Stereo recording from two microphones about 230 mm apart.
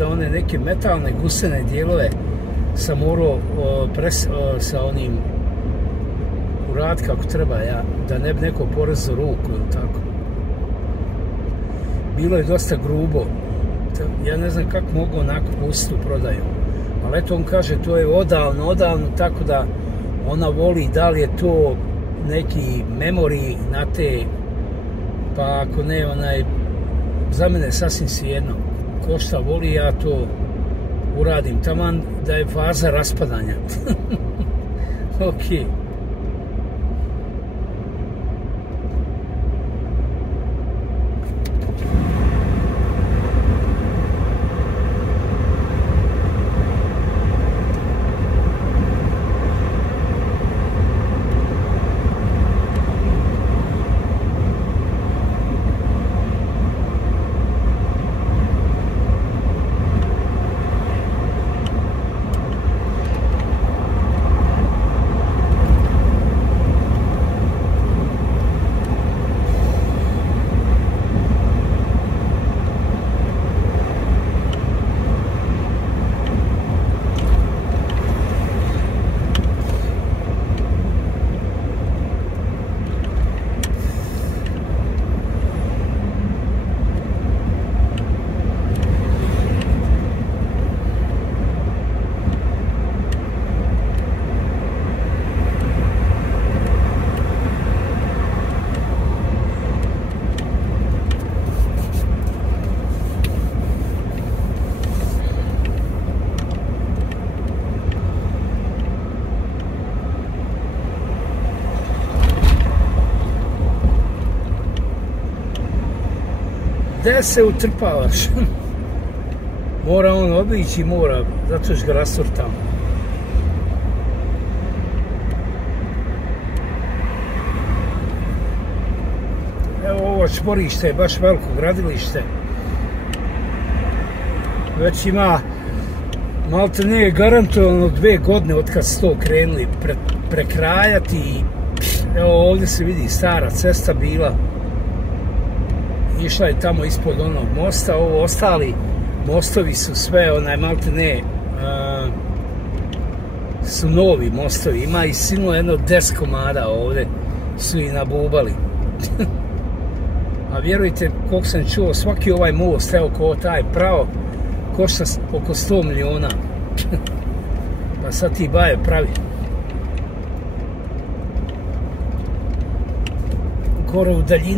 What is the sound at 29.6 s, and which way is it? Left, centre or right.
Speech, centre.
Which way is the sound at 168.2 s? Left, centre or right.
Centre.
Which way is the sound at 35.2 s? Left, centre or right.
Centre.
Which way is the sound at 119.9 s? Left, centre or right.
Centre.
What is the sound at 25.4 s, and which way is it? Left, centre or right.
Speech, centre.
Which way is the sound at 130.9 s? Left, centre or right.
Centre.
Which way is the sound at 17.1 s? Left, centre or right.
Centre.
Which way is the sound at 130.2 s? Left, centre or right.
Centre.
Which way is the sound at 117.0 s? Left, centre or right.
Centre.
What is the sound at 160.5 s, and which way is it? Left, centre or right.
Speech, centre.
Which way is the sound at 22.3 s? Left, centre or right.
Centre.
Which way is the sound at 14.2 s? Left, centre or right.
Centre.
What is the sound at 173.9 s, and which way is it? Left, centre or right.
Speech, left.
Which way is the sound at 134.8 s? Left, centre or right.
Centre.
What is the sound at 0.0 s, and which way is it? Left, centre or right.
Speech, centre.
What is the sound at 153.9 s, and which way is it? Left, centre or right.
Speech, centre.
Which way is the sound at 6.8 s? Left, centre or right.
Centre.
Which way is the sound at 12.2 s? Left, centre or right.
Centre.